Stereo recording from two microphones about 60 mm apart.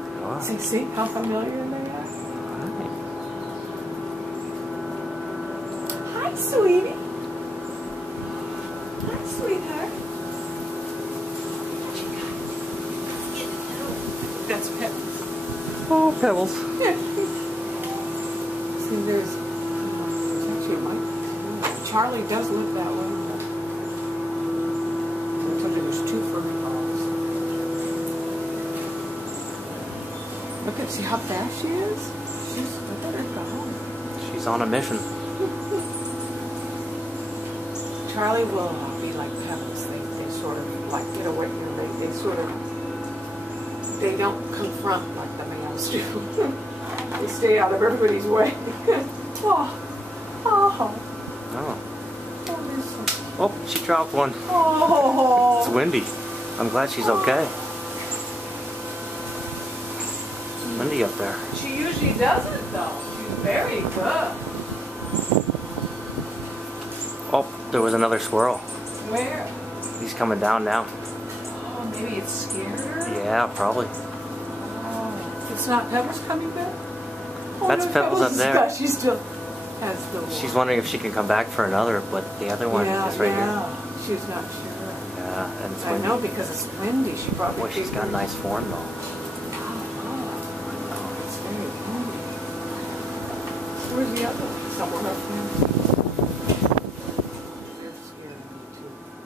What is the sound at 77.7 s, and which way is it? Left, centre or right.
Speech, centre.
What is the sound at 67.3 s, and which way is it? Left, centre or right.
Speech, centre.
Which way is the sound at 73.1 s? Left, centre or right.
Centre.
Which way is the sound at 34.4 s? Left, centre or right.
Centre.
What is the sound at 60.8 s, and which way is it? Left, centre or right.
Speech, centre.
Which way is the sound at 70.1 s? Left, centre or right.
Centre.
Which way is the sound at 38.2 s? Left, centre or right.
Right.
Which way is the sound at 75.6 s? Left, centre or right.
Right.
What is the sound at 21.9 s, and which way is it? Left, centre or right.
A woman's voice, right.